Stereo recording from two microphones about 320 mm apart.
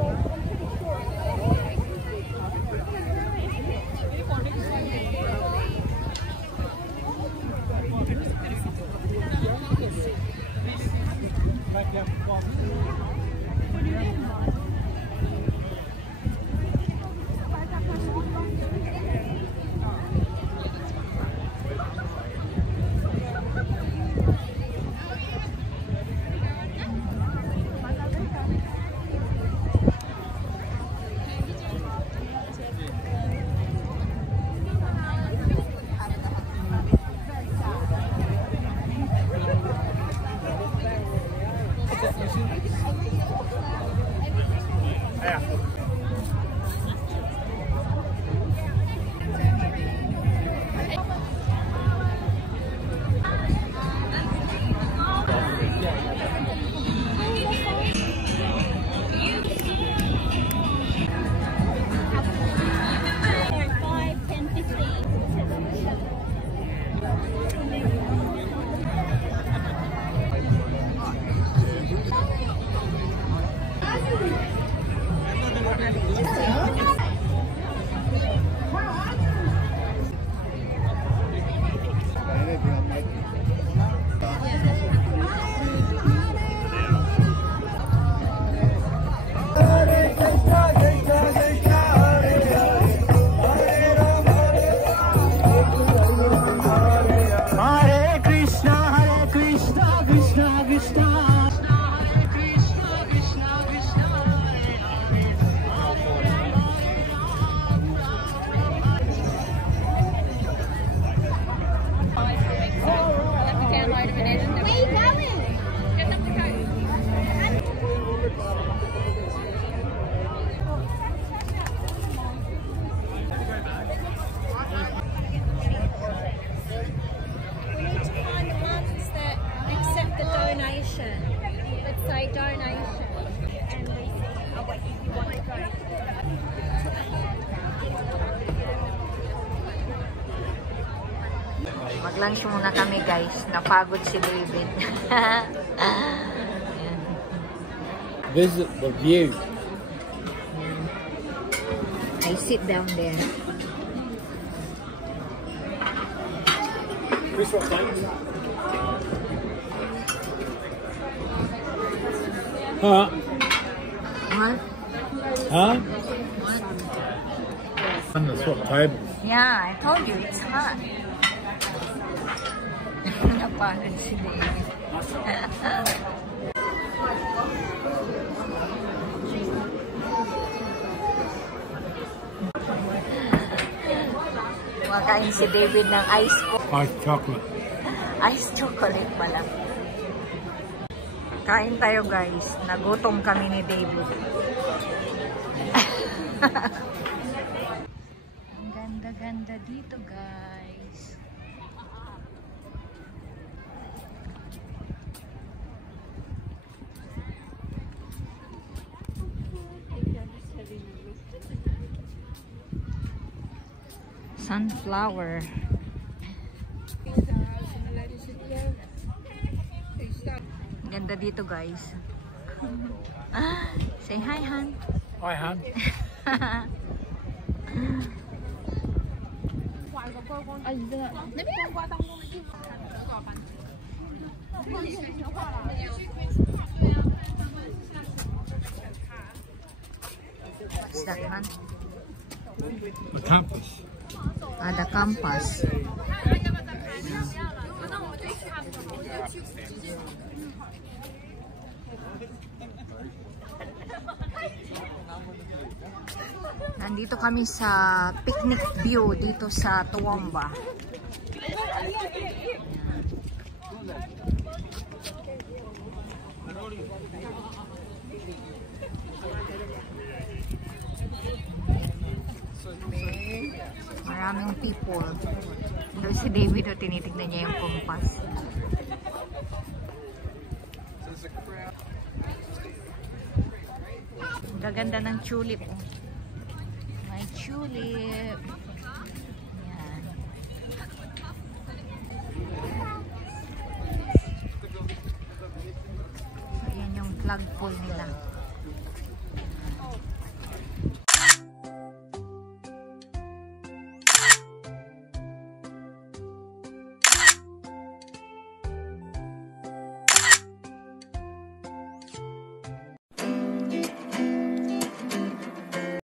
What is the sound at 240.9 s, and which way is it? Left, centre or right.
Speech, centre.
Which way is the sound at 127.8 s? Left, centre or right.
Left.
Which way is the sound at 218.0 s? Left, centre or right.
Left.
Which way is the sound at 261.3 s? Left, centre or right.
Centre.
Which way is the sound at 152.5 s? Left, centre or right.
Left.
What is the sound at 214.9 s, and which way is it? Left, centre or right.
Speech, centre.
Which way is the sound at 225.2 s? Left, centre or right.
Centre.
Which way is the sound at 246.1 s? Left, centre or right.
Centre.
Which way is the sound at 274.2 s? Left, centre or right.
Centre.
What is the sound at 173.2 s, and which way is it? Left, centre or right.
Music, centre.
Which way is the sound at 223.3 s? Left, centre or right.
Centre.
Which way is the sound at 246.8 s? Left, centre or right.
Left.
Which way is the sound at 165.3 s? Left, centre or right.
Centre.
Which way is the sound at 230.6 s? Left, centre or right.
Left.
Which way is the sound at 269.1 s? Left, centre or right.
Left.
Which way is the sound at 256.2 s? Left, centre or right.
Centre.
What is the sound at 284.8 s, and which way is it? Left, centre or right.
Speech, centre.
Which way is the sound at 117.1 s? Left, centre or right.
Left.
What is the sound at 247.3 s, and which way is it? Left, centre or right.
Chatter, centre.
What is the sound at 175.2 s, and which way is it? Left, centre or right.
A woman's voice, centre.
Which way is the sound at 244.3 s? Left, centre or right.
Centre.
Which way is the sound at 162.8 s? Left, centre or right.
Centre.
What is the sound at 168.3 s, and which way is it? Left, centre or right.
A woman's voice, centre.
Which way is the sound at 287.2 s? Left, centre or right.
Centre.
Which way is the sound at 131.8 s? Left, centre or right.
Left.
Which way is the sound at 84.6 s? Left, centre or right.
Centre.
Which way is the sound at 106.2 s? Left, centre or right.
Centre.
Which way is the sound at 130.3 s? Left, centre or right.
Left.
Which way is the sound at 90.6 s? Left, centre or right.
Centre.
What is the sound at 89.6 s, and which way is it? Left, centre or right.
Music, centre.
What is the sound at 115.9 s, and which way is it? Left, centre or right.
Music, left.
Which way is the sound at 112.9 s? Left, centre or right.
Left.